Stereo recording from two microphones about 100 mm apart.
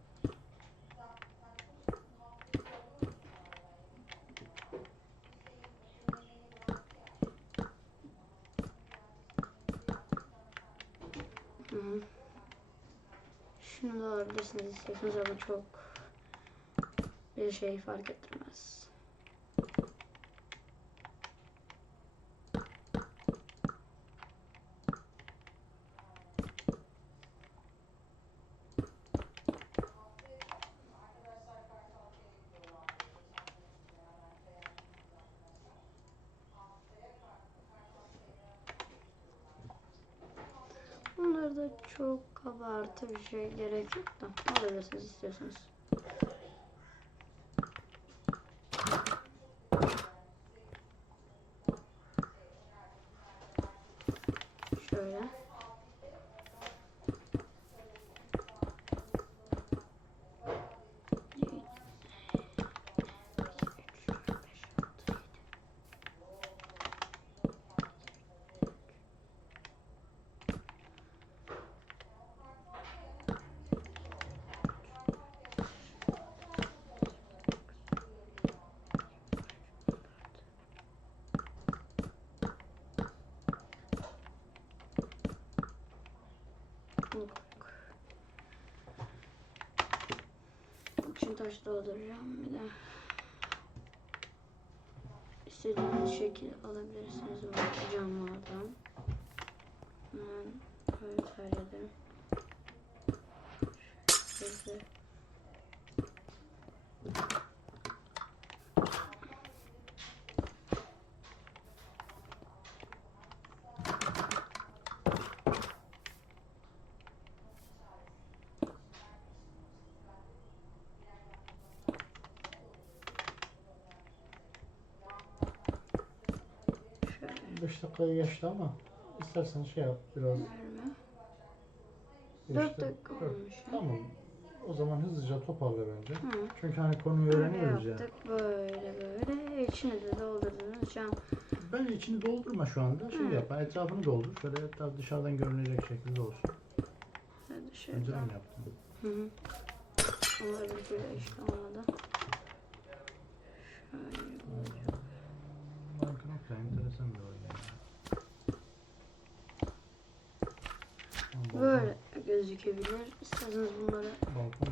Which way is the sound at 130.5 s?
5° left (ahead or behind).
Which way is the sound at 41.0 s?
5° right (ahead or behind).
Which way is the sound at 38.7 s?
10° left (ahead or behind).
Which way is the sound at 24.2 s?
10° right (ahead or behind).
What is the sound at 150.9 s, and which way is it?
Speech, 10° right (ahead or behind).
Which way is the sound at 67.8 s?
10° right (ahead or behind).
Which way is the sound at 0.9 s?
10° right (ahead or behind).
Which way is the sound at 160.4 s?
5° right (ahead or behind).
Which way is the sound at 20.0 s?
10° right (ahead or behind).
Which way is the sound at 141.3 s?
Centre (ahead or behind).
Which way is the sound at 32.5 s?
5° right (ahead or behind).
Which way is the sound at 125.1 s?
5° right (ahead or behind).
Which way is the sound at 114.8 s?
Centre (ahead or behind).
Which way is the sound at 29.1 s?
Centre (ahead or behind).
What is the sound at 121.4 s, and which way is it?
Computer keyboard, 10° right (ahead or behind).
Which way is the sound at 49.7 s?
Centre (ahead or behind).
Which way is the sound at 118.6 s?
Centre (ahead or behind).